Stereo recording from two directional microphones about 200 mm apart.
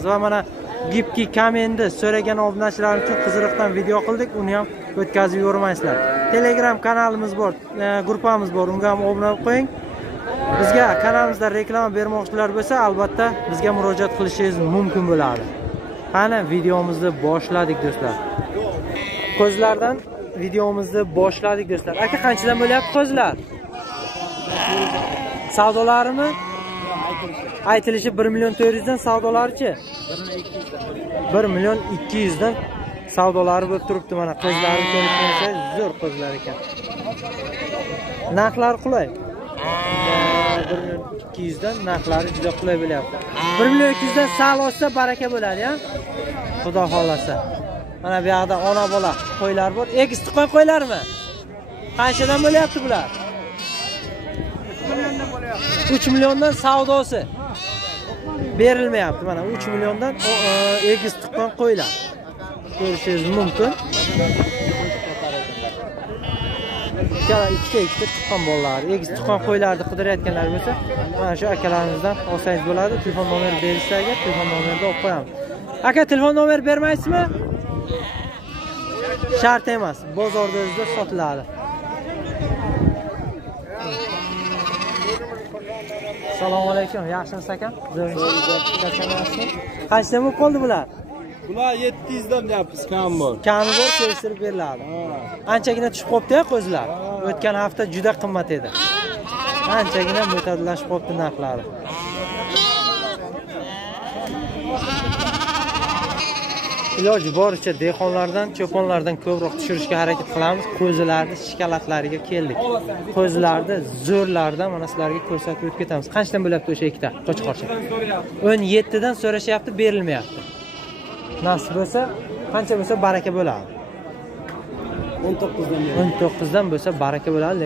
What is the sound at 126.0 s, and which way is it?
Speech, 10° left (ahead or behind).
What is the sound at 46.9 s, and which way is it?
Speech, 55° right (ahead or behind).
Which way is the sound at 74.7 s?
40° right (ahead or behind).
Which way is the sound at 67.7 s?
45° right (ahead or behind).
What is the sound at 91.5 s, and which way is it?
A man's voice, 35° right (ahead or behind).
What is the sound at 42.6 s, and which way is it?
Speech, 5° left (ahead or behind).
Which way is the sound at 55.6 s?
50° left (ahead or behind).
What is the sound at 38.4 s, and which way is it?
Speech, 5° left (ahead or behind).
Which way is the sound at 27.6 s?
10° left (ahead or behind).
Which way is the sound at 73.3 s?
55° right (ahead or behind).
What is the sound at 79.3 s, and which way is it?
A man's voice, centre (ahead or behind).